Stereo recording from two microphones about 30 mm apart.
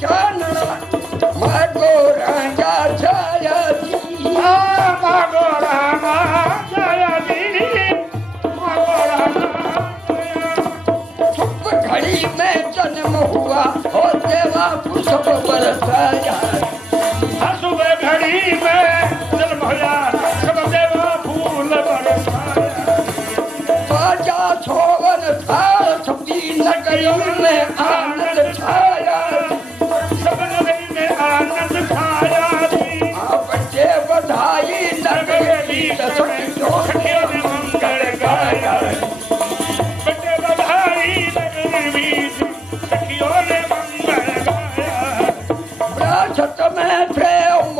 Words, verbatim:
मागो राजा जयती मागो रामा जयती मागो रामा सुख घड़ी में जन्म हुआ हो देवा पुष्प बरसाया शुभ घड़ी में जन्म हुआ सब देवा फूल बरसाया बाजा सोवन था सभी नगरी में आनंद छाया सब नगरी में आनंद छाया बच्चे बधाई नगरी सखियों ने मंगल गाया बच्चे बधाई नगरी सखियों ने मंगल गाया।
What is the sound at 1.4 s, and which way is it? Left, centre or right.
Music, right.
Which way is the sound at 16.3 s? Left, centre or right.
Right.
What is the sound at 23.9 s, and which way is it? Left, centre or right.
Music, right.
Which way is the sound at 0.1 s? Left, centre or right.
Right.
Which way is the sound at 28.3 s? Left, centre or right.
Right.